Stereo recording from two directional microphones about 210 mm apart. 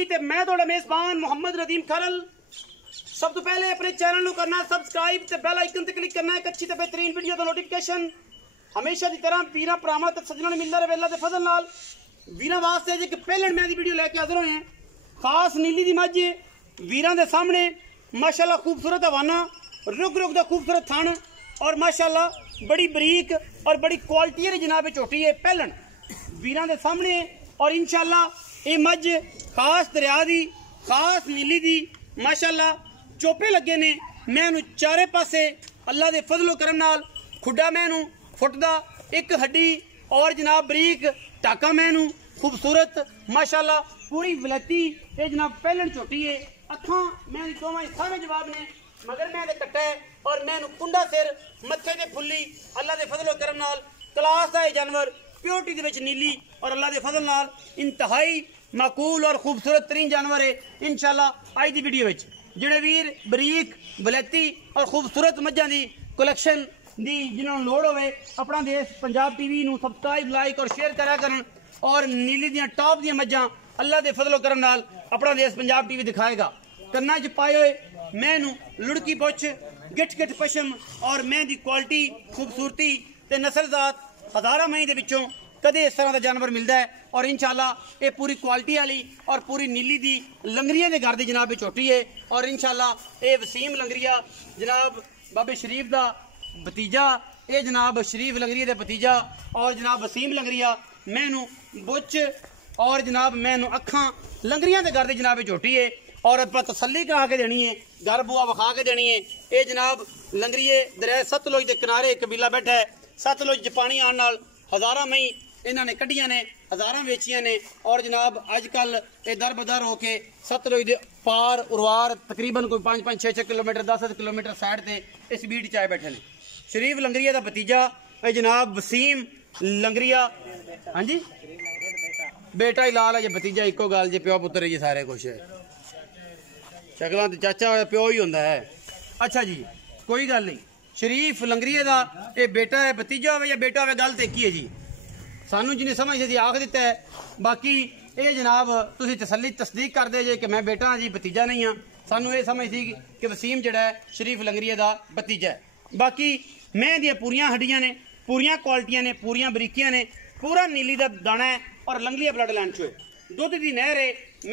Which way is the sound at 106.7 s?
15° right (ahead or behind).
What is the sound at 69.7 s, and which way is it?
A man's voice, 45° right (ahead or behind).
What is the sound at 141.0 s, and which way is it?
A man's voice, 55° right (ahead or behind).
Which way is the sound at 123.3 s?
50° right (ahead or behind).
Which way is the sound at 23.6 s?
40° right (ahead or behind).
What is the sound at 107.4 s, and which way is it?
A man's voice, 15° left (ahead or behind).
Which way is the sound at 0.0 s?
10° right (ahead or behind).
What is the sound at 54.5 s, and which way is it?
A man's voice, 25° right (ahead or behind).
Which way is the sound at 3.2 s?
15° right (ahead or behind).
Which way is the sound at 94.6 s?
45° right (ahead or behind).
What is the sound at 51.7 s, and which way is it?
A man's voice, 20° right (ahead or behind).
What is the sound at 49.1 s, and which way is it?
A man's voice, 15° right (ahead or behind).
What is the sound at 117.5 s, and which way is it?
A man's voice, 35° left (ahead or behind).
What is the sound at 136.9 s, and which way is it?
A man's voice, 40° right (ahead or behind).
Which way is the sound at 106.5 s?
35° right (ahead or behind).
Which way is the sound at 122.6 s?
35° right (ahead or behind).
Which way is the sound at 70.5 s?
50° right (ahead or behind).